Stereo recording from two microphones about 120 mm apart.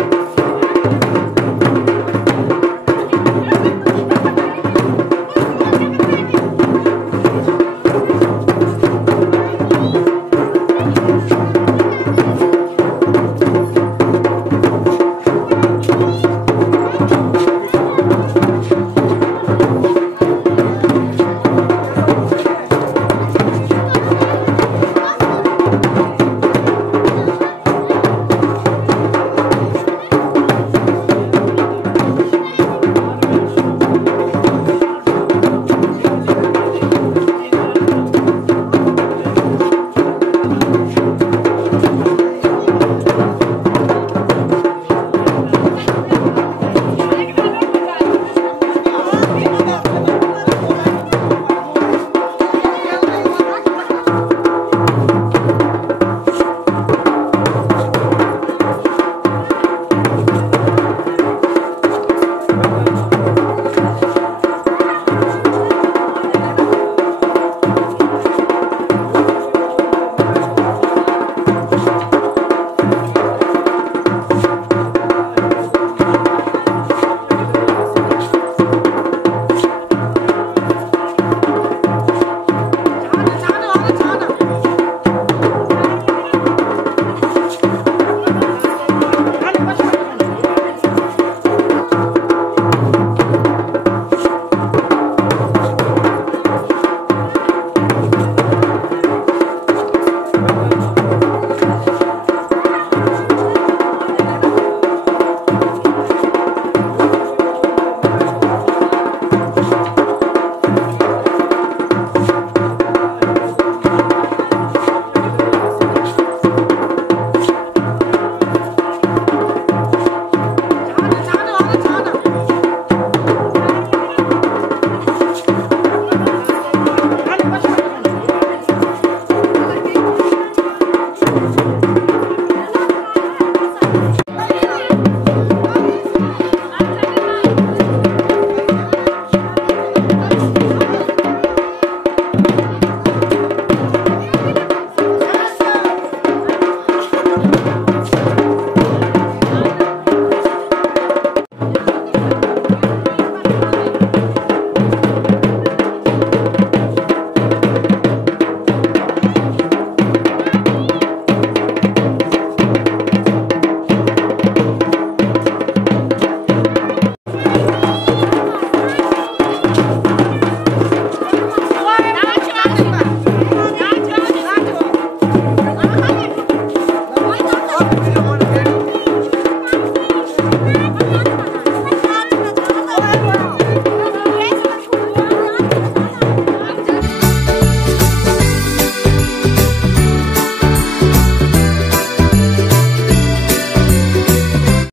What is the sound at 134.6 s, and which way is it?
Music, 30° right (ahead or behind).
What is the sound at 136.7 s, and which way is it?
Music, 35° right (ahead or behind).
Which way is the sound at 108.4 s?
30° left (ahead or behind).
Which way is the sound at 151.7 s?
35° right (ahead or behind).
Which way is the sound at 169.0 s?
20° right (ahead or behind).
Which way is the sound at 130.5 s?
35° left (ahead or behind).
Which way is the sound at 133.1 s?
35° left (ahead or behind).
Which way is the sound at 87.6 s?
35° left (ahead or behind).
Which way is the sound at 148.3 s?
30° right (ahead or behind).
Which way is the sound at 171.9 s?
Centre (ahead or behind).